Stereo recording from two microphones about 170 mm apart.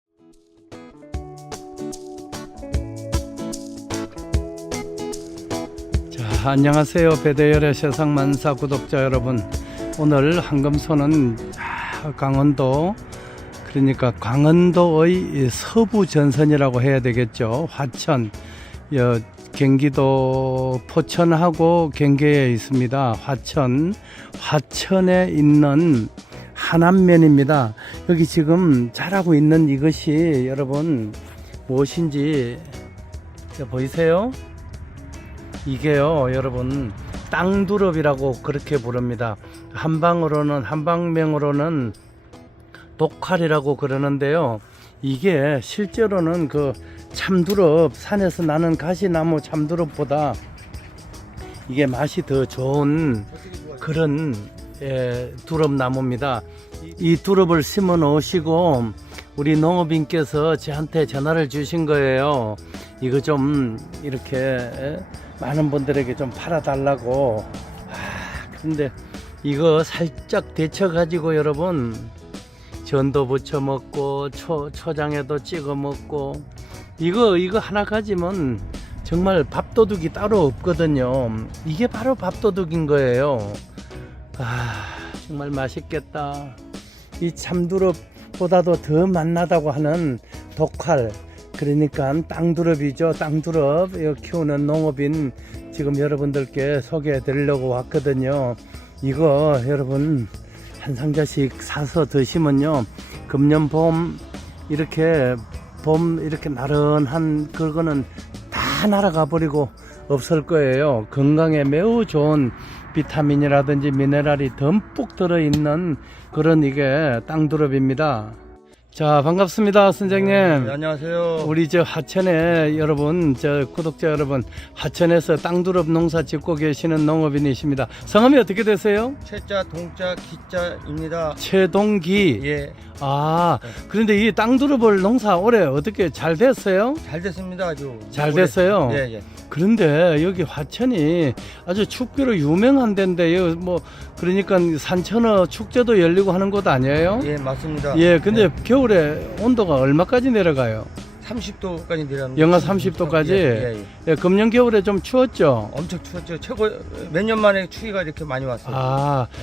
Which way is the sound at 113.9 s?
5° right (ahead or behind).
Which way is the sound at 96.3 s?
Centre (ahead or behind).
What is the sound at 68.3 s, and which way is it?
Speech, centre (ahead or behind).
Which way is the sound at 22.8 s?
5° left (ahead or behind).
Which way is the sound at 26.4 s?
15° right (ahead or behind).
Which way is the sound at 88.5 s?
15° right (ahead or behind).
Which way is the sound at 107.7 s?
20° right (ahead or behind).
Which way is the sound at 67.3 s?
Centre (ahead or behind).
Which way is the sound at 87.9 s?
Centre (ahead or behind).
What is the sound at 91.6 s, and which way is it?
Speech, 15° right (ahead or behind).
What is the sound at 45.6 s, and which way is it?
Speech, centre (ahead or behind).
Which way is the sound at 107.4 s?
Centre (ahead or behind).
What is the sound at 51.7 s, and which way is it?
Speech, centre (ahead or behind).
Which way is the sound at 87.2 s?
15° right (ahead or behind).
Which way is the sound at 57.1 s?
15° right (ahead or behind).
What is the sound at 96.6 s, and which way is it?
Speech, 10° right (ahead or behind).